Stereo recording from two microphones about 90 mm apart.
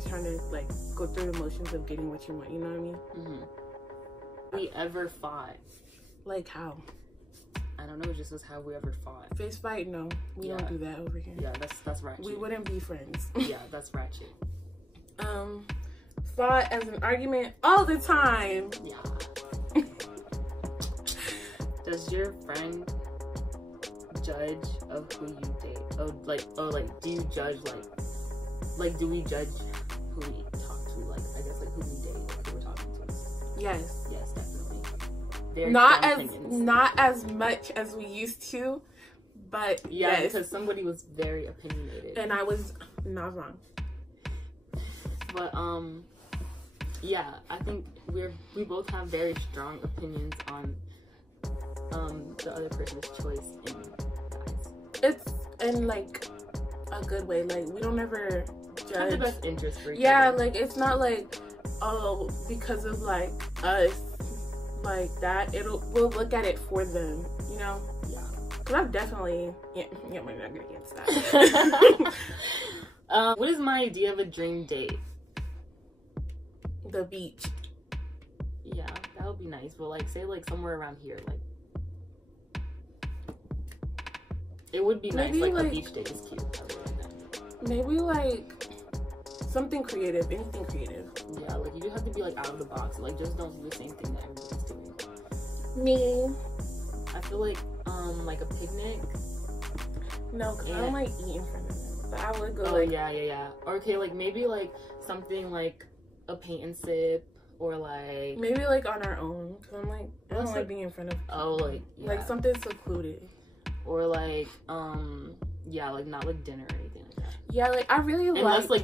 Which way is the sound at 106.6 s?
55° right (ahead or behind).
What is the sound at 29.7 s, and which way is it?
Music, centre (ahead or behind).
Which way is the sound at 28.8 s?
50° right (ahead or behind).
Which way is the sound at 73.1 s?
50° right (ahead or behind).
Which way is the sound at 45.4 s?
45° right (ahead or behind).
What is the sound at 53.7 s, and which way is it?
Music, centre (ahead or behind).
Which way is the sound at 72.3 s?
50° right (ahead or behind).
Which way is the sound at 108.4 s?
Centre (ahead or behind).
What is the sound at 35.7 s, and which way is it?
A woman's voice, 5° left (ahead or behind).